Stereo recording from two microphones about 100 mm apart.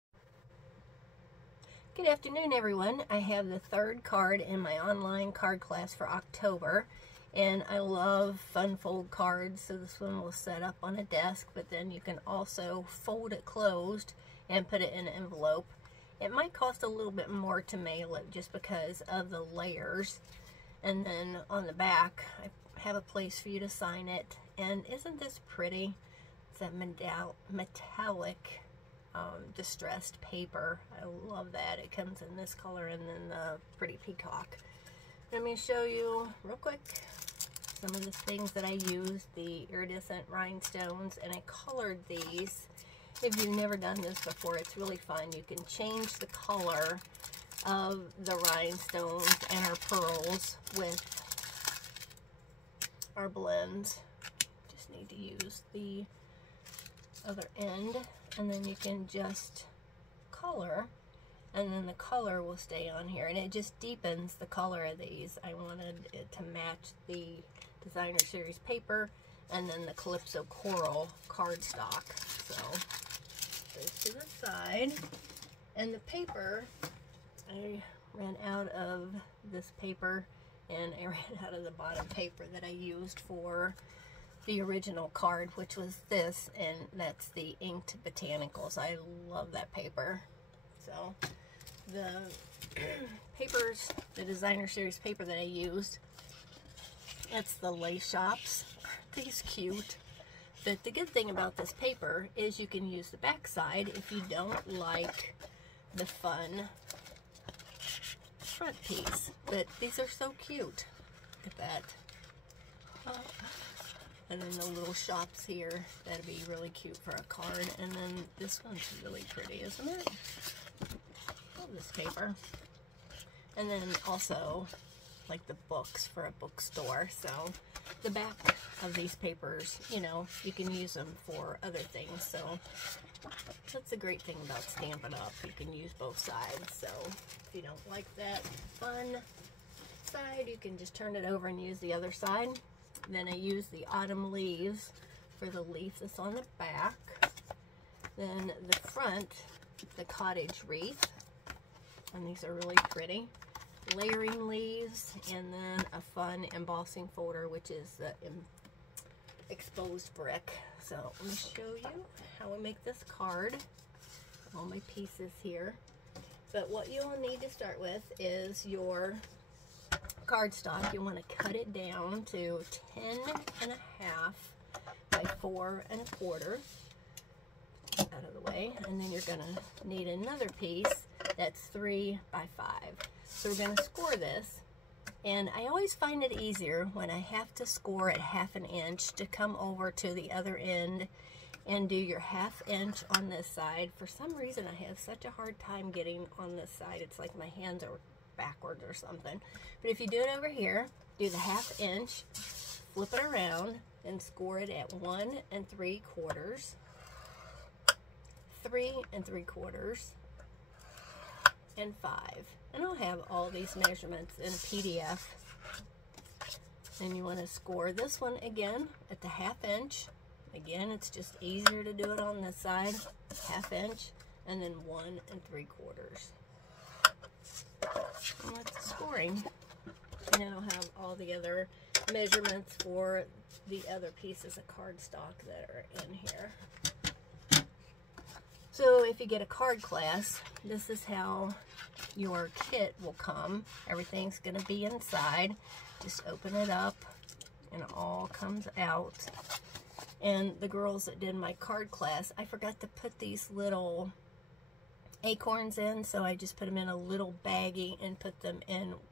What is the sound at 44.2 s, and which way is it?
Speech, 35° left (ahead or behind).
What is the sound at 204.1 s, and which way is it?
Speech, 75° left (ahead or behind).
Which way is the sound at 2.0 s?
50° left (ahead or behind).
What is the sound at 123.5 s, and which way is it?
Speech, 55° left (ahead or behind).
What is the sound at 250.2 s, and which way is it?
Speech, 40° left (ahead or behind).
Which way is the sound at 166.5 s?
90° left.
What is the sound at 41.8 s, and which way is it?
Speech, 60° left (ahead or behind).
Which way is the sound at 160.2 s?
55° left (ahead or behind).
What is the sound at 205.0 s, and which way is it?
Speech, 85° left.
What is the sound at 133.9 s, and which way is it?
Speech, 60° left (ahead or behind).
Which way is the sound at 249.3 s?
15° left (ahead or behind).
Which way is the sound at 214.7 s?
30° left (ahead or behind).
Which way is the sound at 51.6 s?
35° left (ahead or behind).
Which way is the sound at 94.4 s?
50° left (ahead or behind).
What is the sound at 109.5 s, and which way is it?
Speech, 55° left (ahead or behind).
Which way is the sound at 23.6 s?
45° left (ahead or behind).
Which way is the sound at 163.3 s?
45° left (ahead or behind).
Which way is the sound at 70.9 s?
50° left (ahead or behind).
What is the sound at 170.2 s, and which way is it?
Speech, 50° left (ahead or behind).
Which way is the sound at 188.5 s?
40° left (ahead or behind).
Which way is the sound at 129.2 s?
55° left (ahead or behind).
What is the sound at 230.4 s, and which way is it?
Speech, 45° left (ahead or behind).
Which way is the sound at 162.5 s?
70° left (ahead or behind).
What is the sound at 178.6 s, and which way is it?
A woman's voice, 40° left (ahead or behind).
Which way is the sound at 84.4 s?
45° left (ahead or behind).